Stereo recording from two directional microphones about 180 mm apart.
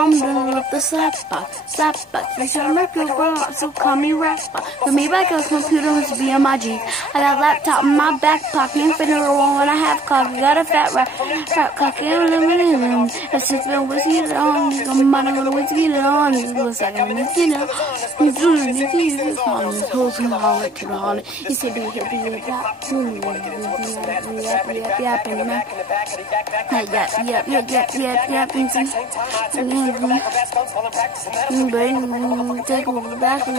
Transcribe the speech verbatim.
I'm doing with the slapper, slapper, face on record, bro, so call me rapper. With me back on computer was B M I G. I got a laptop in my back pocket, infinite roll when I have coffee. Got a fat rap, rap cocky, and living. It's just been whiskey on, I'm about to go whiskey on. It looks like I'm whiskey now. He's doing this, he's just on this whole thing, all right to the honey. He said, be here, be here, yap, yap, yap, yap, and yap, yap, yap, yap, yap, yap, yap, and take over back.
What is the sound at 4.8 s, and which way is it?
A woman's voice, centre (ahead or behind).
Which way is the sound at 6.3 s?
Centre (ahead or behind).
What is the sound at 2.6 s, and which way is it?
A woman's voice, 35° left (ahead or behind).